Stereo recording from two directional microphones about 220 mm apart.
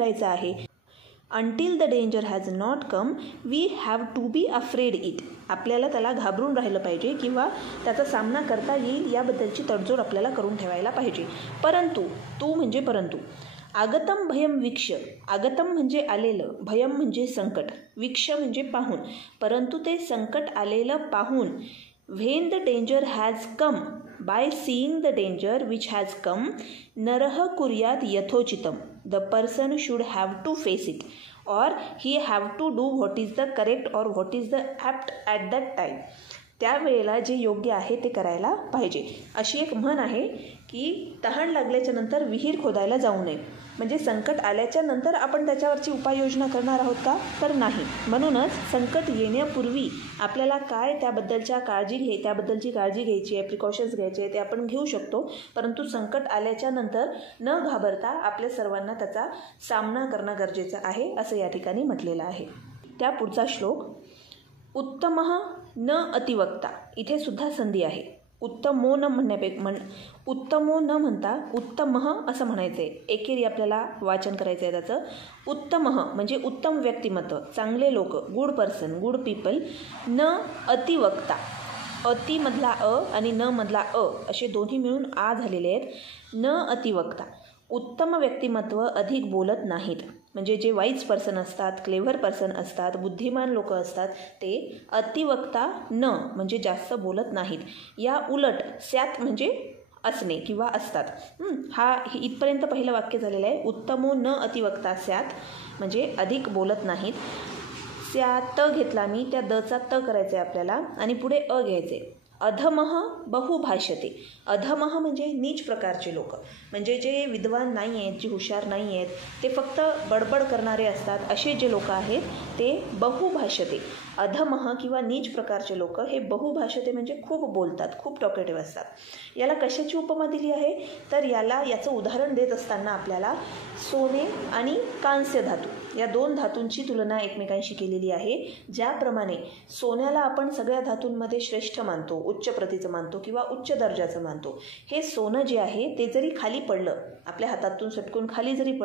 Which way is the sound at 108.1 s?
25° right (ahead or behind).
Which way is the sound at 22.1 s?
30° right (ahead or behind).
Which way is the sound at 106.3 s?
25° right (ahead or behind).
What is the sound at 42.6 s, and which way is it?
A woman's voice, 20° right (ahead or behind).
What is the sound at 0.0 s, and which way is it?
A woman's voice, 25° right (ahead or behind).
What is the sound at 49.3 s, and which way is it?
A woman's voice, 25° right (ahead or behind).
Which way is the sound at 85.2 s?
25° right (ahead or behind).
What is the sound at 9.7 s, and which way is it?
A woman's voice, 25° right (ahead or behind).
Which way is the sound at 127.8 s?
25° right (ahead or behind).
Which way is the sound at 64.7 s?
25° right (ahead or behind).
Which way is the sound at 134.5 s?
25° right (ahead or behind).